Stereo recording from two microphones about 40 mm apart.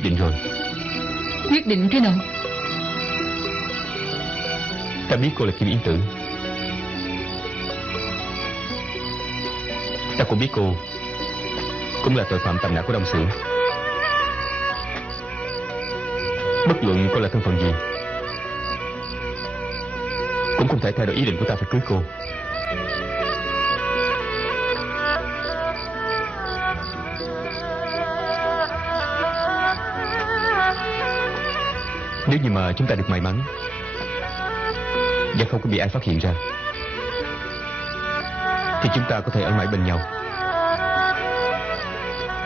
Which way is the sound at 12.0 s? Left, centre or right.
Left.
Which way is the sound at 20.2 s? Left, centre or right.
Left.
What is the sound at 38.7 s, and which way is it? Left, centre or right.
Speech, left.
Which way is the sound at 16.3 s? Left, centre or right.
Left.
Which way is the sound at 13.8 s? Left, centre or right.
Left.